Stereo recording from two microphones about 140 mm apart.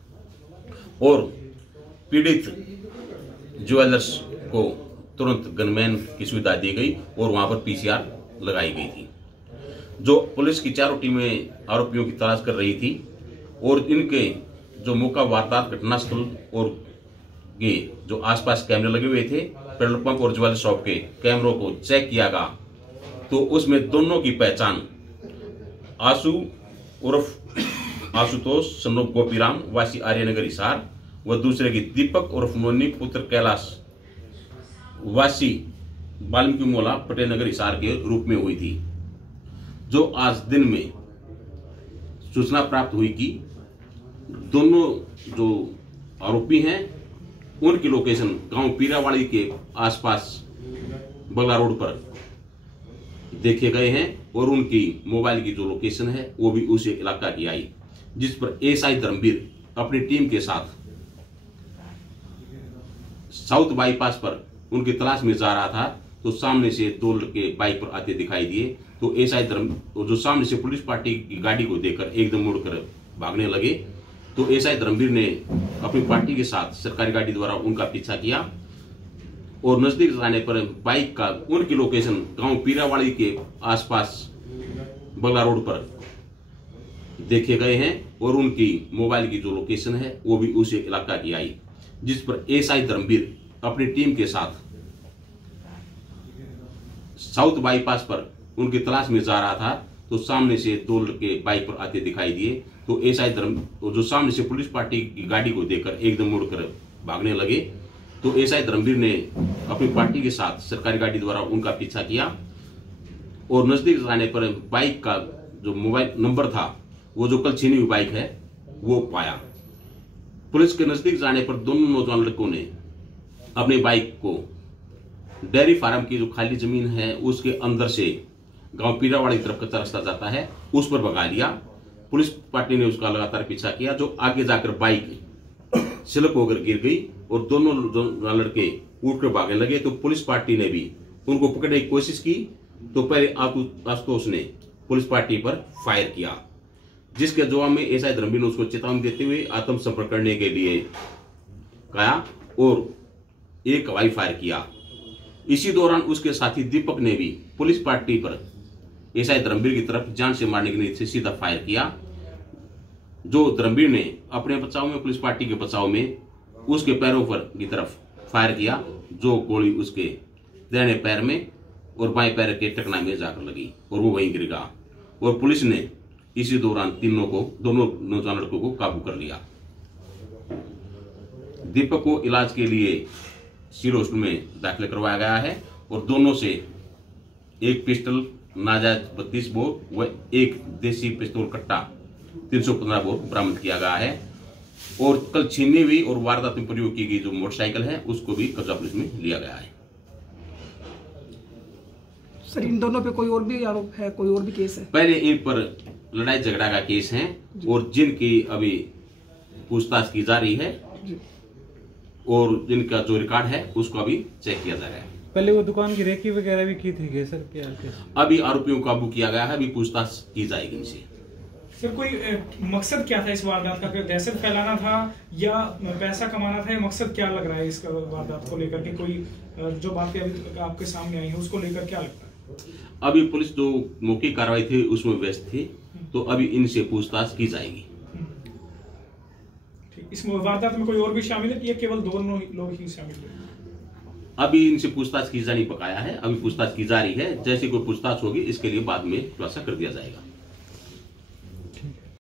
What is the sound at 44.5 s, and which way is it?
A man's voice, 5° right (ahead or behind).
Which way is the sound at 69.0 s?
5° right (ahead or behind).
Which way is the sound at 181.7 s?
5° right (ahead or behind).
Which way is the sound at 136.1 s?
15° right (ahead or behind).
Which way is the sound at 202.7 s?
15° left (ahead or behind).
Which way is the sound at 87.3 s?
5° right (ahead or behind).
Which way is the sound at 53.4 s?
5° right (ahead or behind).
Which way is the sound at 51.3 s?
5° right (ahead or behind).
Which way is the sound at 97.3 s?
5° right (ahead or behind).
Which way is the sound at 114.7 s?
5° right (ahead or behind).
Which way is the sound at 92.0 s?
5° right (ahead or behind).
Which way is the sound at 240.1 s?
70° left (ahead or behind).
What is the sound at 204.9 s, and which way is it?
A man's voice, centre (ahead or behind).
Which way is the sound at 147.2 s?
15° right (ahead or behind).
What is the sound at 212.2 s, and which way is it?
Speech, 10° right (ahead or behind).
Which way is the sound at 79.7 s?
5° right (ahead or behind).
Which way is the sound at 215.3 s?
45° right (ahead or behind).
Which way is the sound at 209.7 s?
10° right (ahead or behind).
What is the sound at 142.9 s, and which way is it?
Speech, 15° right (ahead or behind).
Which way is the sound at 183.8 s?
5° right (ahead or behind).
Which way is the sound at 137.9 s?
20° right (ahead or behind).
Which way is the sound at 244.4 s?
5° right (ahead or behind).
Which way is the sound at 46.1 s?
10° right (ahead or behind).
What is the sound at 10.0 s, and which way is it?
A man's voice, 5° right (ahead or behind).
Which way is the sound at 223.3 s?
80° left.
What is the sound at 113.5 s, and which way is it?
Speech, 5° right (ahead or behind).